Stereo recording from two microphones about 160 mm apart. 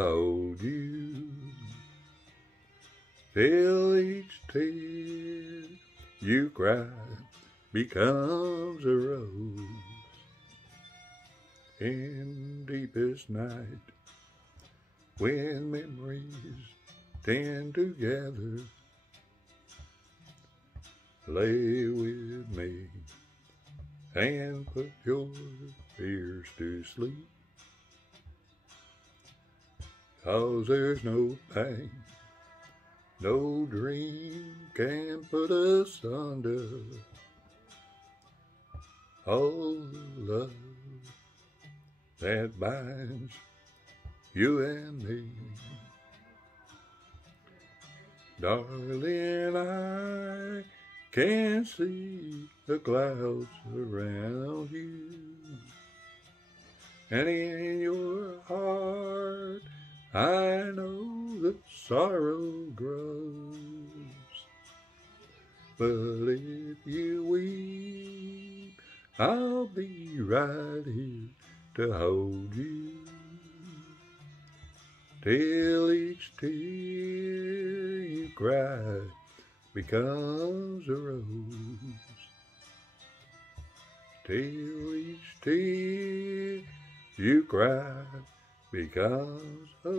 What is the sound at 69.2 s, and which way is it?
Mantra, 10° right (ahead or behind).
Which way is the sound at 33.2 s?
10° right (ahead or behind).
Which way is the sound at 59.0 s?
20° right (ahead or behind).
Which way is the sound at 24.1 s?
10° right (ahead or behind).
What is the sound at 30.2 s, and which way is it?
Music, 10° right (ahead or behind).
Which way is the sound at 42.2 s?
15° right (ahead or behind).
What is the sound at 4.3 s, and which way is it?
Music, 10° right (ahead or behind).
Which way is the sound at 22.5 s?
10° right (ahead or behind).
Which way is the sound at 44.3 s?
10° right (ahead or behind).